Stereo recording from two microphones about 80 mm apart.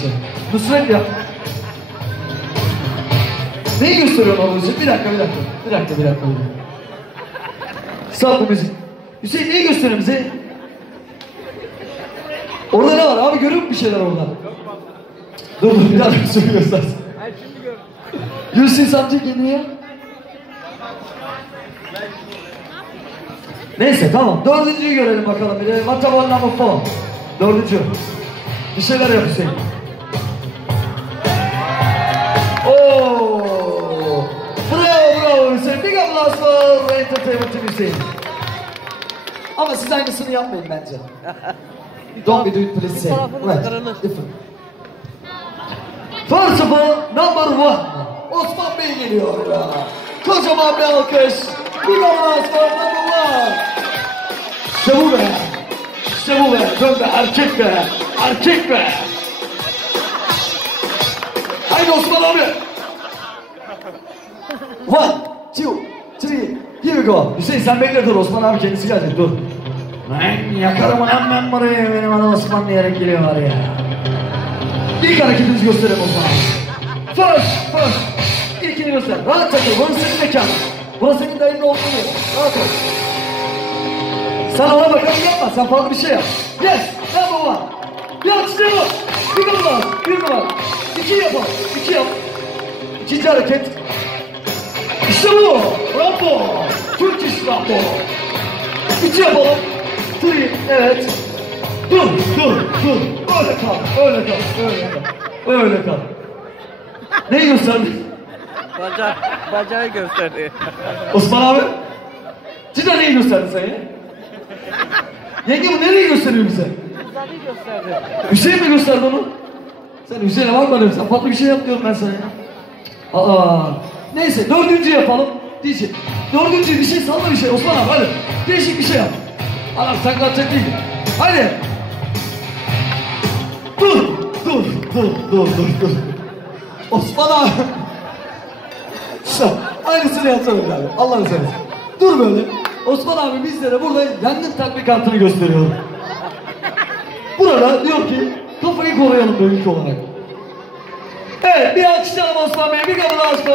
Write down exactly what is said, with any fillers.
Nusret ya. Neyi gösteriyorum ablacığım? Bir dakika, bir dakika. Bir dakika, bir dakika. Stop bu müzik. Hüseyin neyi gösteriyor bize? Orada ne var? Abi görüyor musun bir şeyler orada? Dur dur, bir daha bir göstersin. Ben şimdi gördüm. Görsün samcı kendini ya. Neyse tamam. Dördüncüyü görelim bakalım. Bir de Matabal number four. Dördüncü. Bir şeyler yap Hüseyin. Ooo. Bravo bravo Hüseyin. Big applause for Entertainment Hüseyin. Ama siz aynısını yapmayın bence. Don't be do it please say. Right. Different. First of all, number one. Osman Bey geliyor. Kocaman bir alkış. Big applause for number one. İşte bu be. İşte bu be. Dön be. Erkek be. Erkek be. Haydi Osman abi. One, two, three. Here we go. Hüseyin sen bekle dur. Osman abi kendisi gelecek. Dur. Ben yakarım hemen buraya. Benim adam Osman diyerek geliyor var ya. İlk hareketimizi gösterelim Osman abi. First, first. İlkini göster. Rahat takıl. Burası senin mekanın. Burası senin dayının olduğu yer. Rahat ol. Sen ona bakalım yapma. Sen farklı bir şey yap. Yes. Number one. Yap işte bu. Bir numara. Bir numara. İki yapalım. İki yap. İkinci hareket. İşte bu. Bravo. Turkish Rambo. İki yapalım. Three. Evet. Dur. Dur. Dur. Öyle kal. Öyle kal. Öyle kal. Öyle kal. Neyi gösterdin? Bacağı, bacağı gösterdi. Osman abi. Cidden neyi gösterdin sen ya? Yenge bu nereyi gösteriyor bize? Kızları gösterdi. Hüseyin mi gösterdi onu? Sen Hüseyin'e bakmadın. Sen farklı bir şey yap diyorum ben sana ya. Aa. Neyse dördüncü yapalım. Diyecek. Dördüncü bir şey salla bir şey. Osman abi hadi. Değişik bir şey yap. Adam saklanacak değil. Hadi. Dur. Dur. Dur. Dur. Dur. Dur. Osman abi. İşte aynısını yapsana abi. Allah'ını seversen. Dur böyle. Osman abi bizlere burada yangın tatbikatını gösteriyor. Burada diyor ki kafayı koruyalım bölük olarak. Evet bir alkışlayalım Osman Bey. Bir kapıda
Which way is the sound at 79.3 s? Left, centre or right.
Left.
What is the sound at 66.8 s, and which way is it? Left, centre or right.
Speech, left.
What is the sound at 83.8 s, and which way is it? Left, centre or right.
Music, left.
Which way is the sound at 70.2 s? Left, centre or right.
Left.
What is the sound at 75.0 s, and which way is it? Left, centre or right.
A man's voice, left.